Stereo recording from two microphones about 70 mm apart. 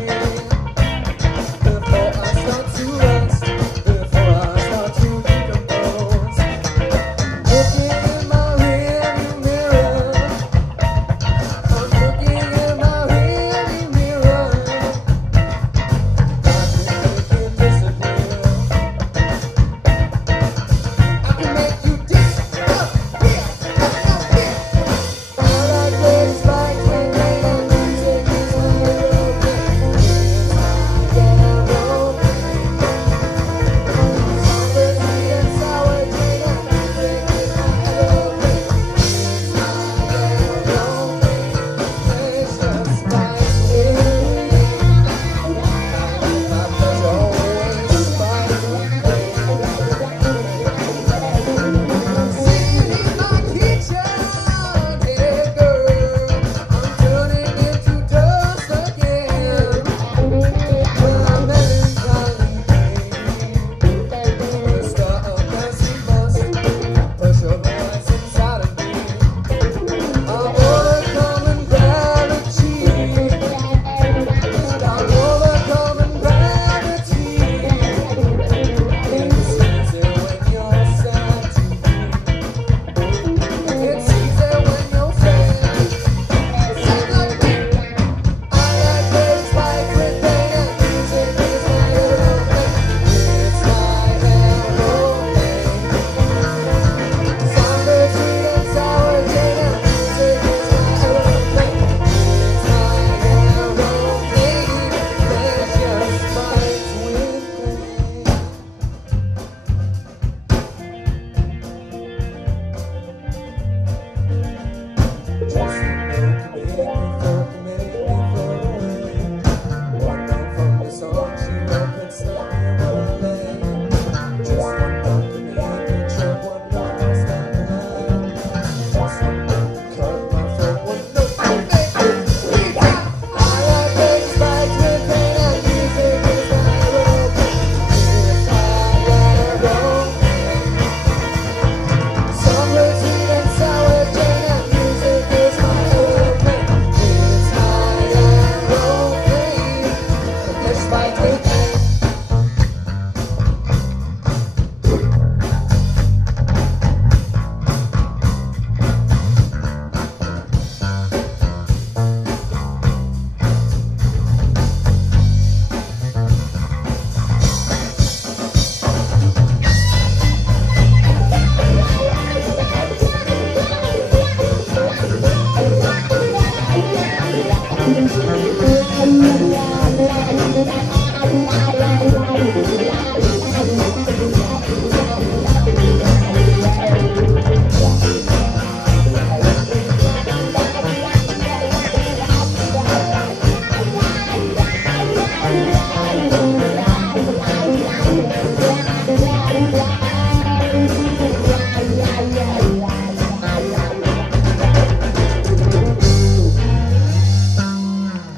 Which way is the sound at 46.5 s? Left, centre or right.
Right.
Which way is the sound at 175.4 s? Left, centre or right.
Right.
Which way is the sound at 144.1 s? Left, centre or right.
Right.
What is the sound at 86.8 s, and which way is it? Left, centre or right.
Music, right.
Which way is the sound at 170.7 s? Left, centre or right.
Right.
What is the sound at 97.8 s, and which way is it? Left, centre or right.
Music, right.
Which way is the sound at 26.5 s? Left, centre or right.
Right.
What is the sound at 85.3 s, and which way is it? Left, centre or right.
Music, right.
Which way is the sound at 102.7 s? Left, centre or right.
Right.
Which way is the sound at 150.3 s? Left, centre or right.
Right.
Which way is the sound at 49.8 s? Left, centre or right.
Centre.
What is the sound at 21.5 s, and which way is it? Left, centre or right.
Music, right.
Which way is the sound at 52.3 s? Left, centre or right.
Right.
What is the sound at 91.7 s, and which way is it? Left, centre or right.
Music, right.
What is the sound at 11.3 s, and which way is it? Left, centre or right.
Music, right.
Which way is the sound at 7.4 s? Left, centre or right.
Right.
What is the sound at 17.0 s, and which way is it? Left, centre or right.
Music, right.